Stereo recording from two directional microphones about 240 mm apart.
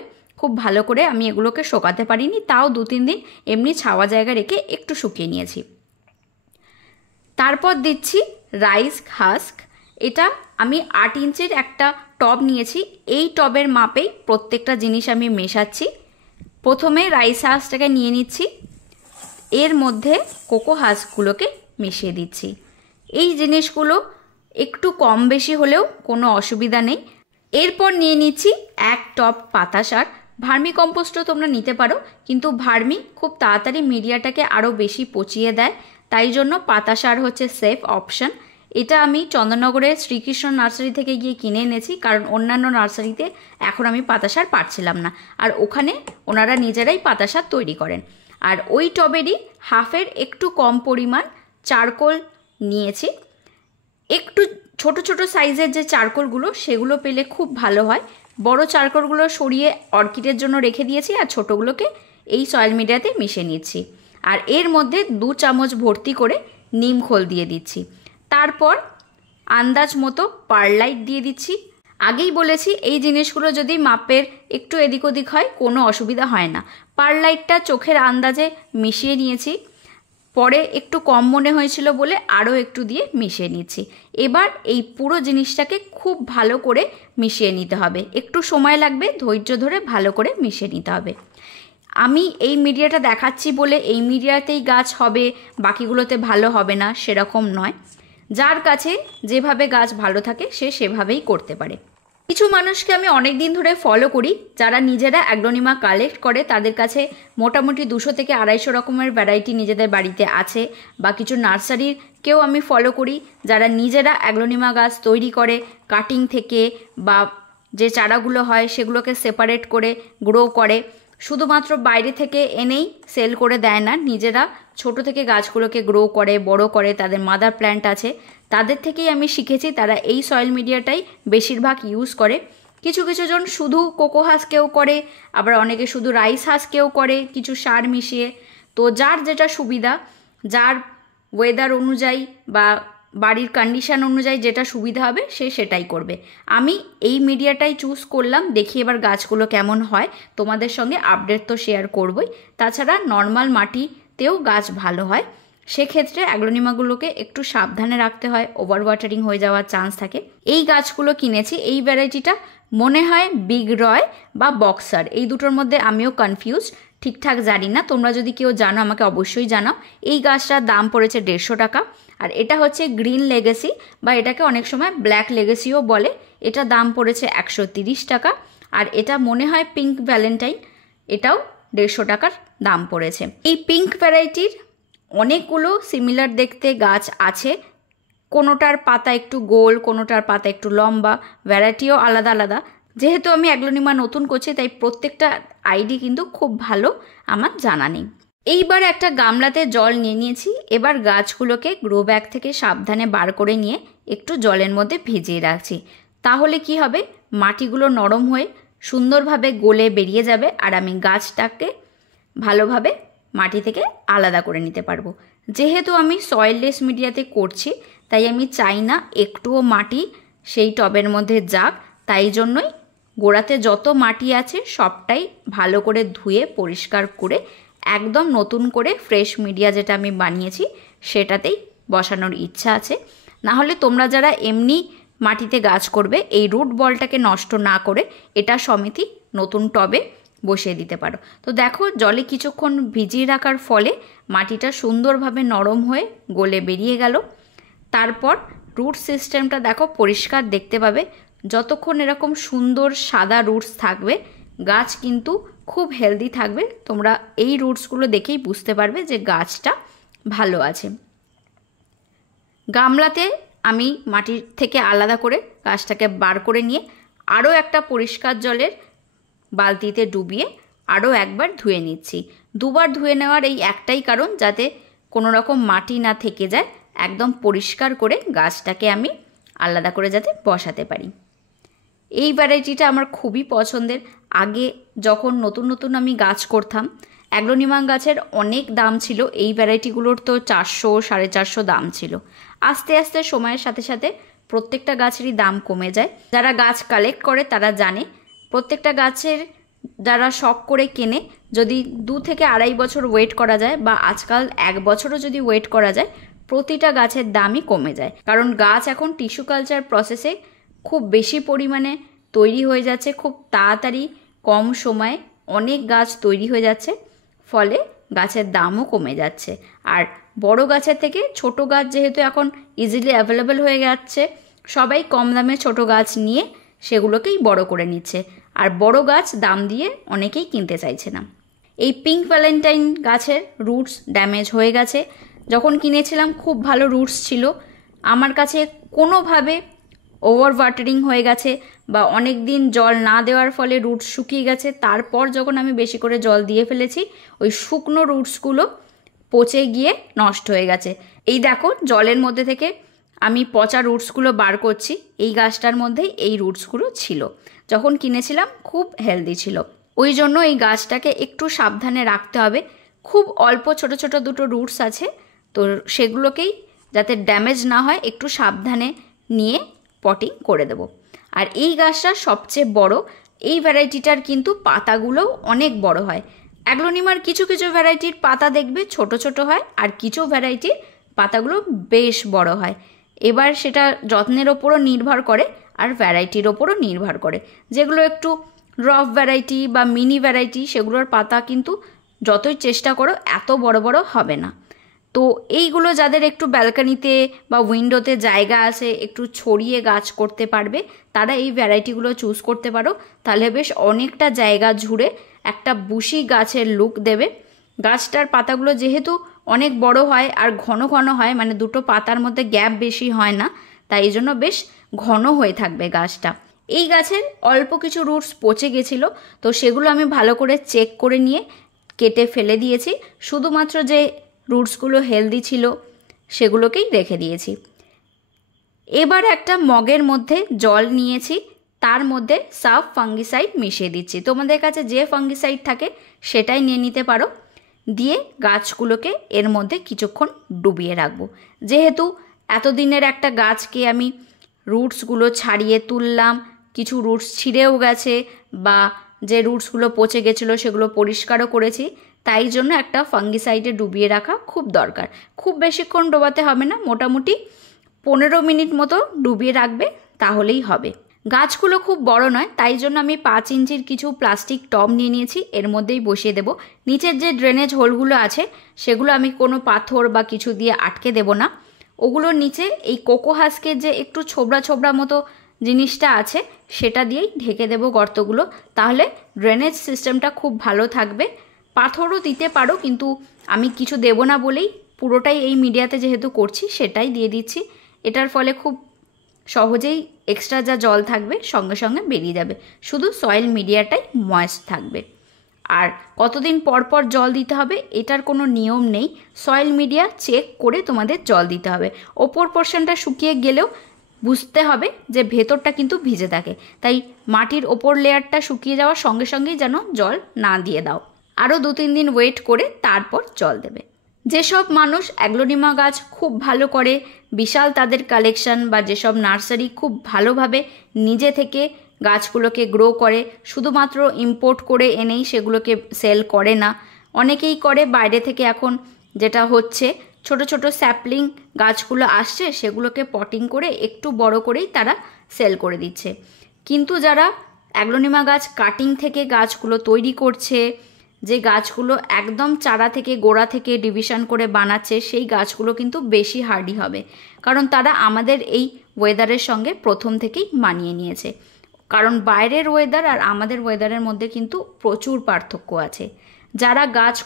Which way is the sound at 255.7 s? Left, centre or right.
Left.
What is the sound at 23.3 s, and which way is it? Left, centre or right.
A woman's voice, left.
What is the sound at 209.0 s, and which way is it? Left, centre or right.
Speech, left.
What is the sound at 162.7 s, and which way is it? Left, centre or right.
A woman's voice, left.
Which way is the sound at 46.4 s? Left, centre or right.
Left.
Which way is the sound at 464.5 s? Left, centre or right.
Left.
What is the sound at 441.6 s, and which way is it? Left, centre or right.
Speech, left.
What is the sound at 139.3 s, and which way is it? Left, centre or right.
A woman's voice, left.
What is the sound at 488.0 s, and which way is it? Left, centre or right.
A woman's voice, left.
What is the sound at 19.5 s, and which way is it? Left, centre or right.
A woman's voice, left.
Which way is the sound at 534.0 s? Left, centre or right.
Left.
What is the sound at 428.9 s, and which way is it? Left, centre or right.
A woman's voice, left.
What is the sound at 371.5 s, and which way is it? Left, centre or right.
Speech, left.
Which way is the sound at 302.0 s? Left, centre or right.
Left.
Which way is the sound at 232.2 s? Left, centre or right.
Left.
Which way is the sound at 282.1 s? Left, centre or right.
Left.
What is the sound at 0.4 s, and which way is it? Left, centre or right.
A woman's voice, left.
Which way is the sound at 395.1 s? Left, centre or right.
Left.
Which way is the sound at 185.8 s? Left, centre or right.
Left.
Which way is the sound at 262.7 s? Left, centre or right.
Left.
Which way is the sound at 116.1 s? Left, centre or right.
Left.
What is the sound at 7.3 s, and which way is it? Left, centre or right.
A woman's voice, left.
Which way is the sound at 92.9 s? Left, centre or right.
Left.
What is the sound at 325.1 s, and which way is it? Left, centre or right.
A woman's voice, left.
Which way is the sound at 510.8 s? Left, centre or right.
Left.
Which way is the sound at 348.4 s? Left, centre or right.
Left.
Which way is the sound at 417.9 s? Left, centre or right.
Left.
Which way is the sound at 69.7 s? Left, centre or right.
Left.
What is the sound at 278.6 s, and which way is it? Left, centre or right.
A woman's voice, left.